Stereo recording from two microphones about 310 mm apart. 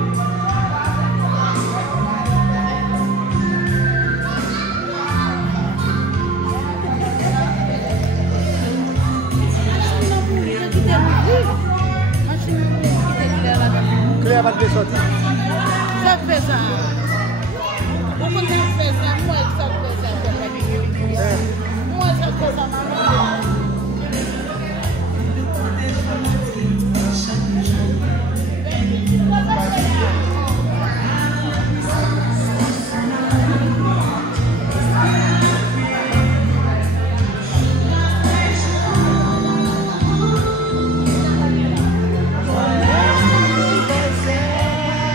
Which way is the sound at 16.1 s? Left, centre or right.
Right.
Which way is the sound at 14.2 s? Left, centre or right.
Centre.